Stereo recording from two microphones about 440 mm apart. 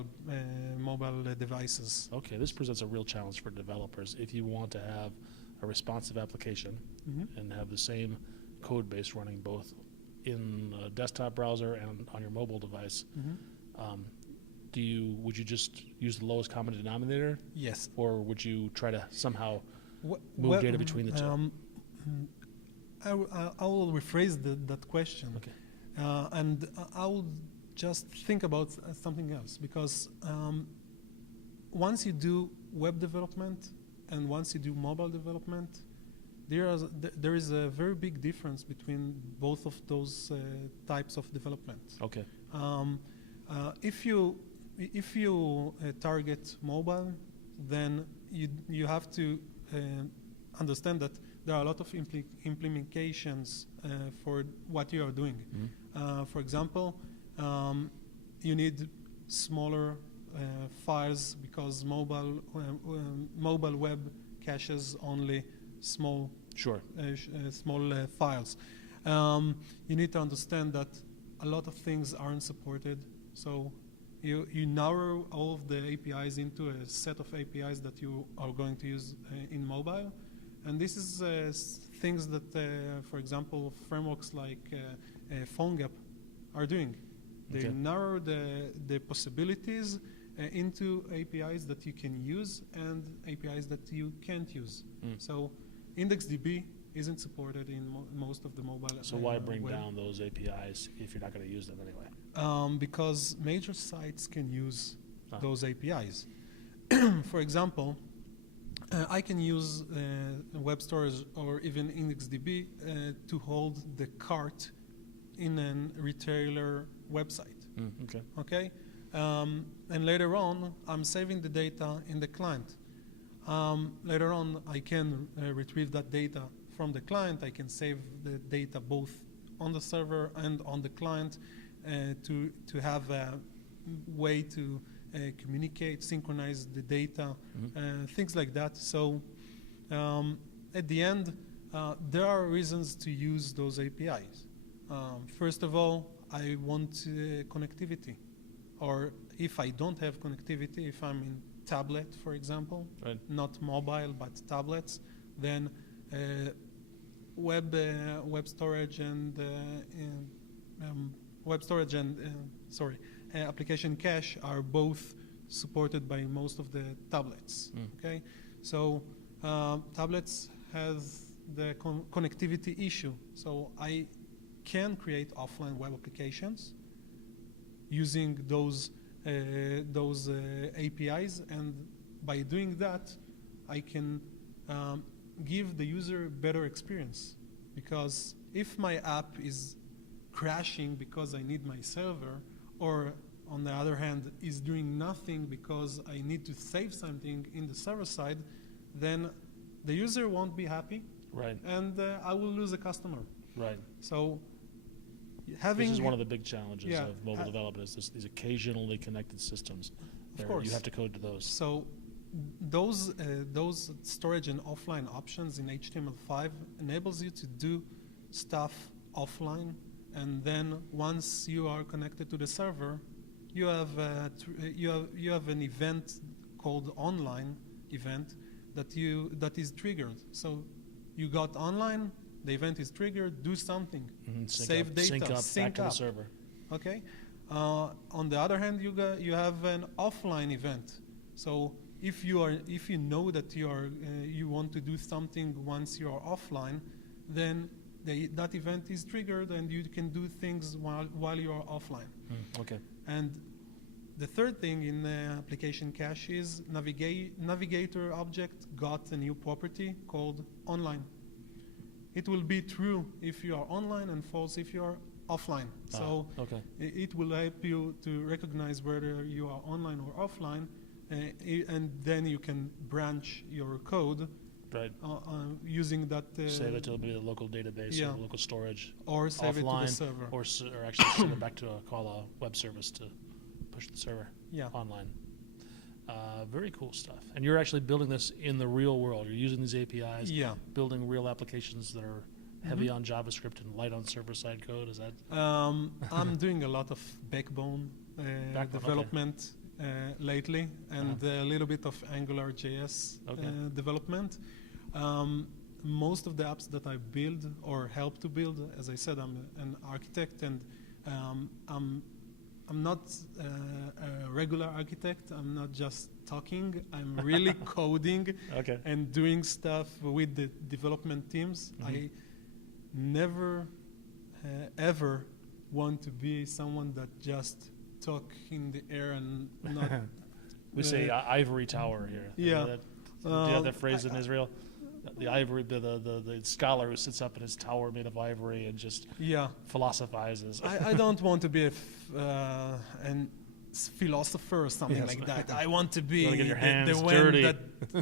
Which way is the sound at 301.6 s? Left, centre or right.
Left.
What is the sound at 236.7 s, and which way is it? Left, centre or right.
A man's voice, left.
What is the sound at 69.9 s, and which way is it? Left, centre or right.
Speech, left.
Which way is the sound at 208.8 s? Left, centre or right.
Right.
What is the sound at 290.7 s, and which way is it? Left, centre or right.
Speech, right.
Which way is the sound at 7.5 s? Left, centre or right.
Right.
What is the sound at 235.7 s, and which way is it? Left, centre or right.
Speech, right.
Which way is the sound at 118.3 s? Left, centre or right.
Left.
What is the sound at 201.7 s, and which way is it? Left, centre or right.
A man's voice, left.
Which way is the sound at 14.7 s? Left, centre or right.
Right.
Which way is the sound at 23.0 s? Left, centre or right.
Left.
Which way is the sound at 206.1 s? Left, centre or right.
Right.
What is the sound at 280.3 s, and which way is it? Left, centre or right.
Speech, right.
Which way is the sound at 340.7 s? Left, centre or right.
Left.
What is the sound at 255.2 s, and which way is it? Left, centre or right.
Speech, left.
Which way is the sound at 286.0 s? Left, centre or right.
Right.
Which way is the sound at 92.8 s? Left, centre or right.
Left.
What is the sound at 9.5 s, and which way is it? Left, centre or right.
Speech, right.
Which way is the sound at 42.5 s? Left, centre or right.
Left.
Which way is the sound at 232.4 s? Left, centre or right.
Left.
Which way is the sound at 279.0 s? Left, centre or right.
Left.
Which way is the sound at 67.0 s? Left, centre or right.
Left.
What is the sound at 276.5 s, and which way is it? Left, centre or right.
Speech, right.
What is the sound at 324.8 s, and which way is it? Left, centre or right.
A man's voice, left.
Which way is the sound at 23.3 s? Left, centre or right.
Left.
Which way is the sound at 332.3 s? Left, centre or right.
Left.